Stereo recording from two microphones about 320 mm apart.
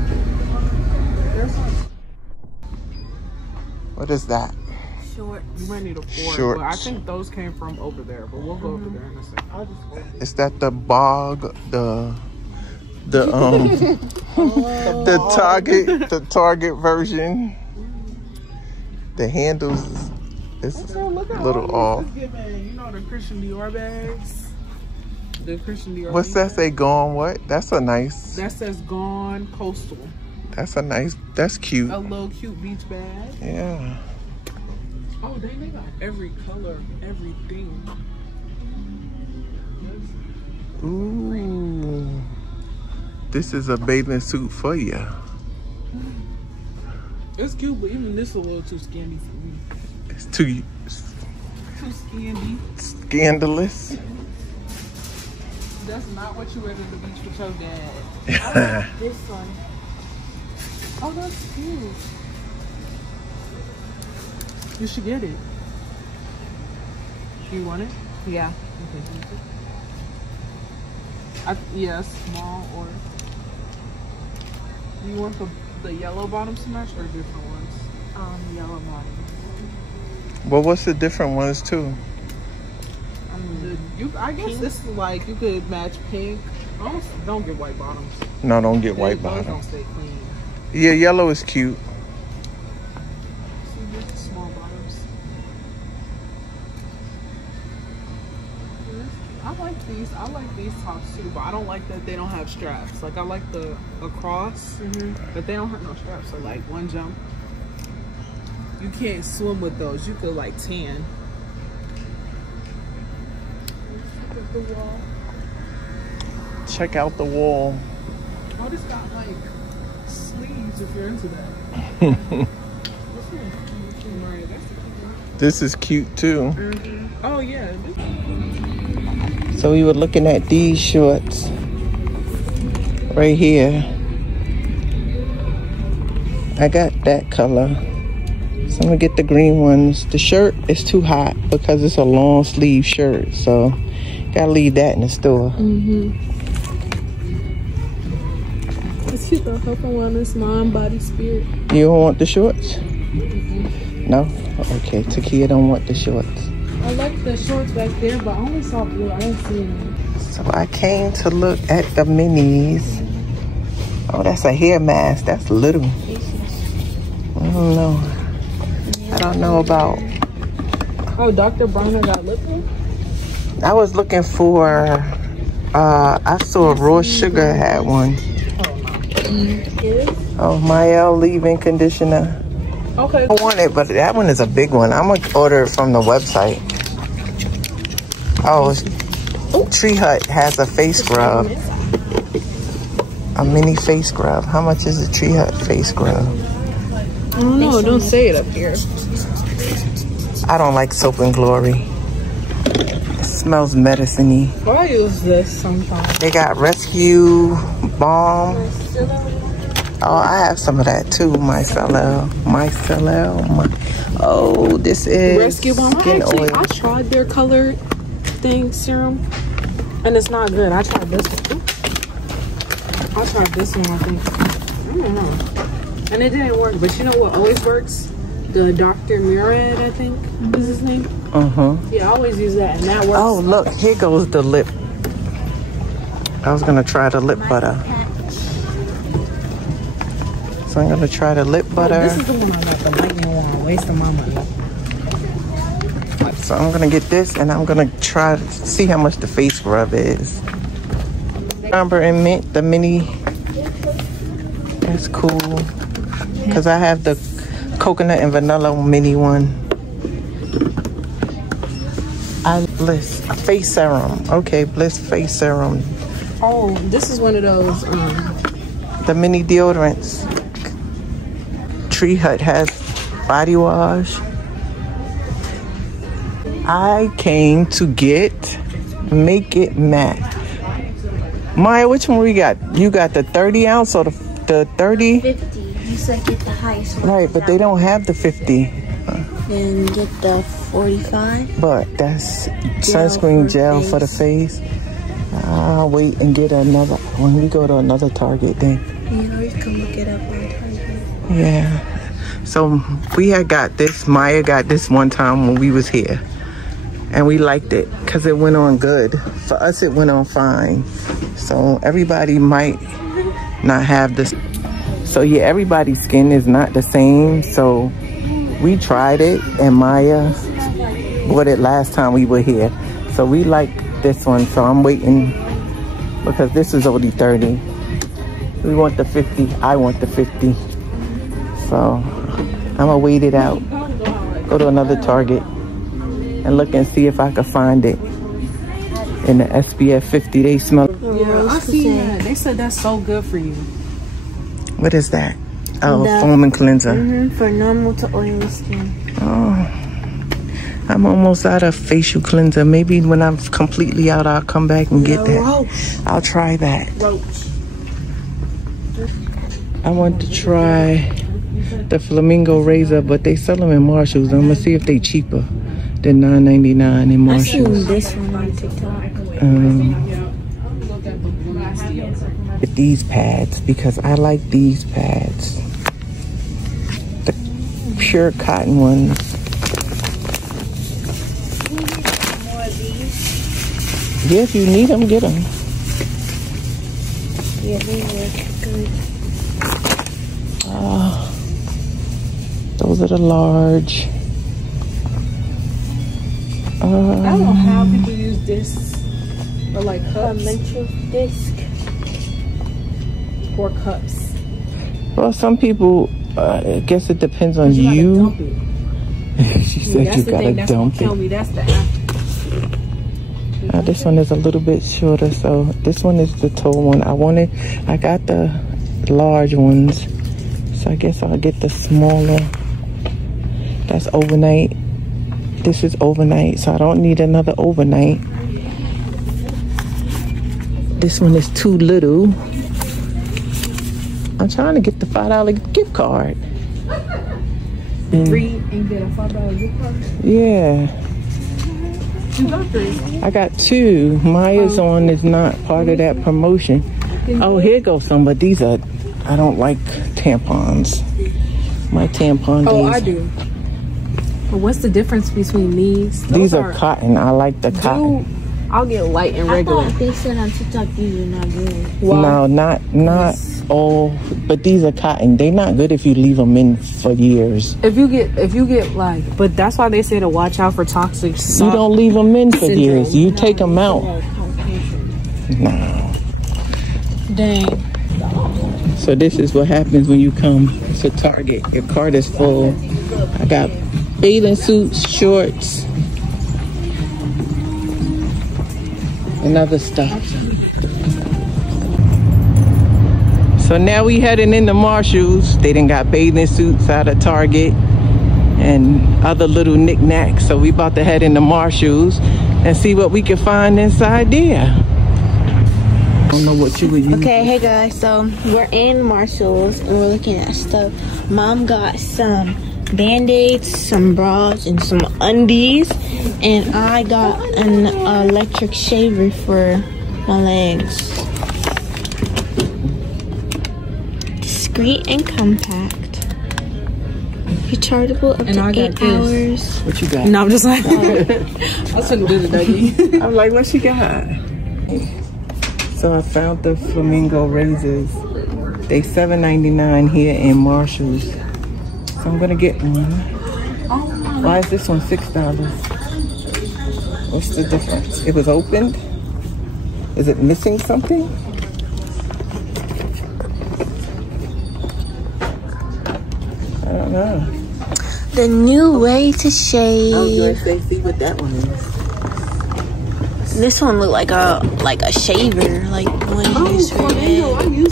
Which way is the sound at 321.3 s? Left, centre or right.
Centre.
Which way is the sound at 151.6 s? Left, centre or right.
Centre.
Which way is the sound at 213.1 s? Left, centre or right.
Centre.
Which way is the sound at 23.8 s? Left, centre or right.
Centre.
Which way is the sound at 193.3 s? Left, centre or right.
Centre.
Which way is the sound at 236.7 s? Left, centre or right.
Centre.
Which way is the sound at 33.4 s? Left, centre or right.
Centre.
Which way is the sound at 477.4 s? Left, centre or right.
Centre.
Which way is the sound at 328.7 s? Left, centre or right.
Centre.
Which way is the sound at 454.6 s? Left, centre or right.
Centre.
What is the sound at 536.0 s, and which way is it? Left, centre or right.
Speech, left.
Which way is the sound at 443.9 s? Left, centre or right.
Right.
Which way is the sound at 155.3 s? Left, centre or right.
Centre.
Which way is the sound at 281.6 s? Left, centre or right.
Centre.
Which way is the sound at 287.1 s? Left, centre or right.
Centre.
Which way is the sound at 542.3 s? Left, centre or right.
Left.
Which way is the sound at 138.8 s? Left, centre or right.
Centre.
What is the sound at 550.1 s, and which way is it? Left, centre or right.
Speech, left.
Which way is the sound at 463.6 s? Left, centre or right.
Centre.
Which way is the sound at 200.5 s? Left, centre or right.
Centre.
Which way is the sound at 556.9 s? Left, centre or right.
Left.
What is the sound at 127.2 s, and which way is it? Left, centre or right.
Speech, left.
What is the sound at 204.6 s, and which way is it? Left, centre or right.
Speech, left.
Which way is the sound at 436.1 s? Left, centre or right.
Right.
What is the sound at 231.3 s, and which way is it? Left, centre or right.
Speech, centre.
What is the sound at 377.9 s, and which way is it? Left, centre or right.
Speech, centre.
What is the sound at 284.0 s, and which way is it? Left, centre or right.
Speech, centre.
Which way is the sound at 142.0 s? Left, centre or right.
Centre.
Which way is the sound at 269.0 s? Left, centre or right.
Centre.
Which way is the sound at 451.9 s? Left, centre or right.
Centre.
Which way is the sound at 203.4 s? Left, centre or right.
Centre.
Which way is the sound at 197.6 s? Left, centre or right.
Centre.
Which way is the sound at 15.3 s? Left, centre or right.
Centre.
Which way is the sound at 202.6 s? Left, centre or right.
Centre.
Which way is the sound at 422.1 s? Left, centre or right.
Centre.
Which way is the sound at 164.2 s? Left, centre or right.
Centre.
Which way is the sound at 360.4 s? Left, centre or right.
Centre.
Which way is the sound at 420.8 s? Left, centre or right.
Right.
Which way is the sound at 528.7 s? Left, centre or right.
Centre.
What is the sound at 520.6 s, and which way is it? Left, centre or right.
Music, centre.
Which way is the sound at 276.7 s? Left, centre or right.
Centre.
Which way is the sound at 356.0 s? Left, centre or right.
Centre.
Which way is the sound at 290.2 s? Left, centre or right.
Left.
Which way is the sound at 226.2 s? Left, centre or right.
Left.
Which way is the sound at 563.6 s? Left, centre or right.
Centre.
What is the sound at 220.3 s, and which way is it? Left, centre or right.
Speech, centre.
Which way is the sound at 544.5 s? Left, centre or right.
Left.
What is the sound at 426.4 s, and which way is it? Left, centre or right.
Speech, right.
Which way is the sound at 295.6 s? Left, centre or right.
Centre.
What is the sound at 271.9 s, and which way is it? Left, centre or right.
A woman's voice, centre.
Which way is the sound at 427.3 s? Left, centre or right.
Centre.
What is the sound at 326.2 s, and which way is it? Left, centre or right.
Speech, centre.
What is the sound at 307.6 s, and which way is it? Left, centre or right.
Speech, centre.